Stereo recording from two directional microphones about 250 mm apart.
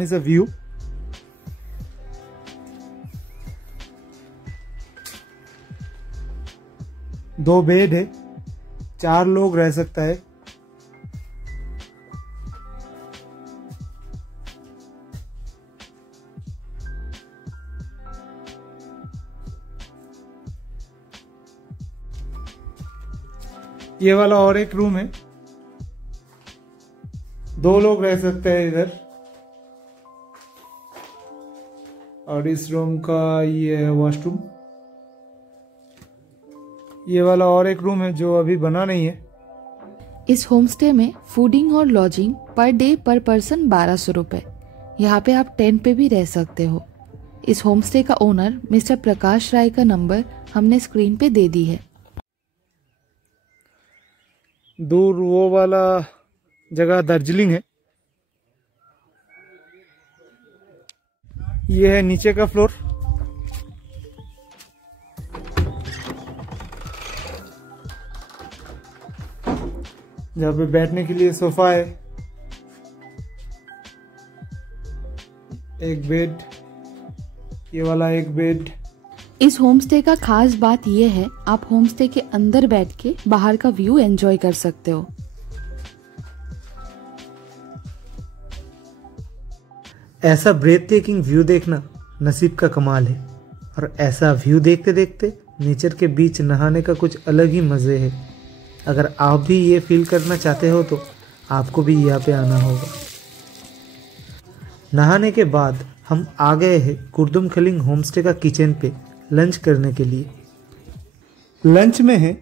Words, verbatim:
is a view. दो bed है, चार लोग रह सकता है। ये वाला और एक रूम है, दो लोग रह सकते हैं इधर। और इस रूम का ये है वॉशरूम। ये वाला और एक रूम है जो अभी बना नहीं है। इस होम स्टे में फूडिंग और लॉजिंग पर डे पर पर्सन बारह सौ रुपए। यहाँ पे आप टेंट पे भी रह सकते हो। इस होम स्टे का ओनर मिस्टर प्रकाश राय का नंबर हमने स्क्रीन पे दे दी है। दूर वो वाला जगह दार्जिलिंग है। ये है नीचे का फ्लोर। जहाँ पे बैठने के लिए सोफा है, एक बेड, ये वाला एक बेड। इस होम स्टे का खास बात यह है, आप होम स्टे के अंदर बैठ के बाहर का व्यू एंजॉय कर सकते हो। ऐसा ब्रेथ टेकिंग व्यू देखना नसीब का कमाल है। और ऐसा व्यू देखते देखते नेचर के बीच नहाने का कुछ अलग ही मजे है। अगर आप भी ये फील करना चाहते हो तो आपको भी यहाँ पे आना होगा। नहाने के बाद हम आ गए हैं कुर्दुम खलिंग होमस्टे का किचन पे लंच करने के लिए। लंच में है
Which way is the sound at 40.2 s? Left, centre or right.
Right.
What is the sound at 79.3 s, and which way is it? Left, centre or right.
Speech, right.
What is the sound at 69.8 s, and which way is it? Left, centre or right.
Music, centre.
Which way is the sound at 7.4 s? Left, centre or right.
Centre.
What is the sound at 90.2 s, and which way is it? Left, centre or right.
Speech, centre.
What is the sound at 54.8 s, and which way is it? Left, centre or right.
Speech, centre.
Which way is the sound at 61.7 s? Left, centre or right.
Centre.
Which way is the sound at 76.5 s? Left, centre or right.
Centre.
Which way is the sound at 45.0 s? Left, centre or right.
Right.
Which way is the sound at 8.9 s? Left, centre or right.
Centre.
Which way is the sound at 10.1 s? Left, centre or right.
Centre.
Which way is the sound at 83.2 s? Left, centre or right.
Right.